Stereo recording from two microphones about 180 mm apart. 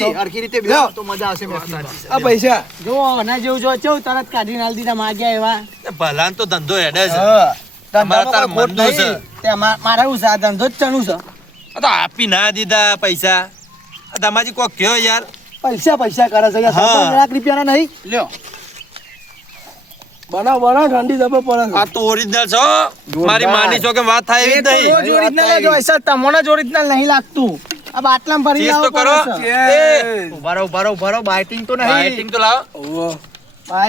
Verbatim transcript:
અરખી રીતે બેહો તો મજા આવશે આ પૈસા જો ના જેવું જો ચૌ તરત કાઢી નાલ દીધા માગ્યા એવા ભલાન તો ધંધો હેડે છે તમારા તાર મન નો છે તે મારા હું સા ધંધો જ ચણું છે આ તો આપી ના દીધા પૈસા તમાજી કોક કયો યાર પૈસા પૈસા કરે છે યાર લાખ રૂપિયા ના નહીં લ્યો બનાવ બનાવ ઠંડી દબે પડે આ તો ઓરિજિનલ છો મારી માની છો કે વાત થાય એવી નહીં ઓરિજિનલ જો એસા તમને જ ઓરિજિનલ નહીં લાગતું આ બાટલામાં ભરી લાવો તો કરો એ ઉભારો ઉભારો ઉભારો બાઇટિંગ તો નહીં બાઇટિંગ તો લાવો ઓહો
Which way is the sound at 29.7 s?
Centre (ahead or behind).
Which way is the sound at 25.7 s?
15° right (ahead or behind).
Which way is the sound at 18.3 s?
40° right (ahead or behind).